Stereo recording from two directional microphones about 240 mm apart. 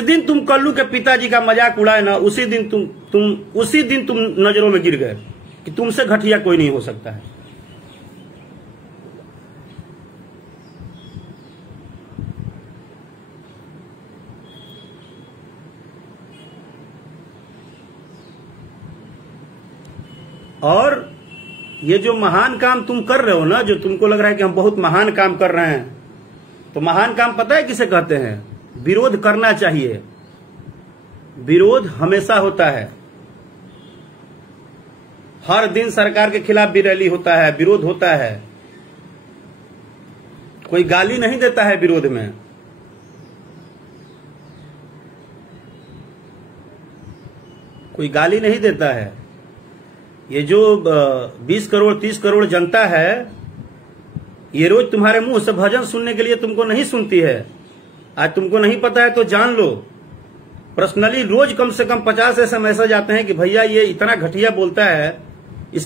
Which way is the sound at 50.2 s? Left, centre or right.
Centre.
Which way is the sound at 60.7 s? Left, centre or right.
Centre.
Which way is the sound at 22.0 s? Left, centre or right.
Centre.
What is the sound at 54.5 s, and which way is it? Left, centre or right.
A man's voice, centre.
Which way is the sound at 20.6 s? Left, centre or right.
Centre.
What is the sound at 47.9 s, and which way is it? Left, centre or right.
A man's voice, centre.